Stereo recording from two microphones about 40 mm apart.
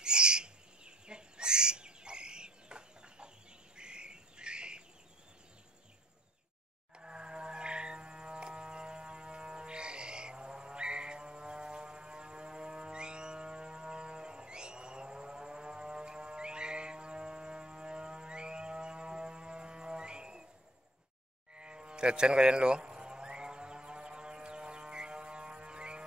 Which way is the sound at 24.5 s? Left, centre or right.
Right.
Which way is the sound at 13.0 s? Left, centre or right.
Right.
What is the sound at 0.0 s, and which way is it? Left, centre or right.
Owl, right.